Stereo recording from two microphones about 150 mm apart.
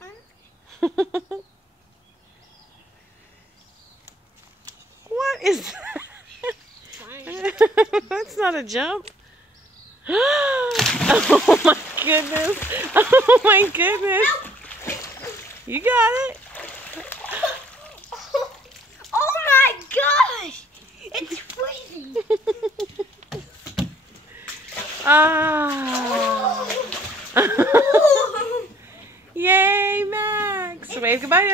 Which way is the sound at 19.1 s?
15° left (ahead or behind).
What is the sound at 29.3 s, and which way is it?
Child singing, 15° right (ahead or behind).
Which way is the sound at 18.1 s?
5° left (ahead or behind).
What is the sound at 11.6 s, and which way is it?
Speech, 10° right (ahead or behind).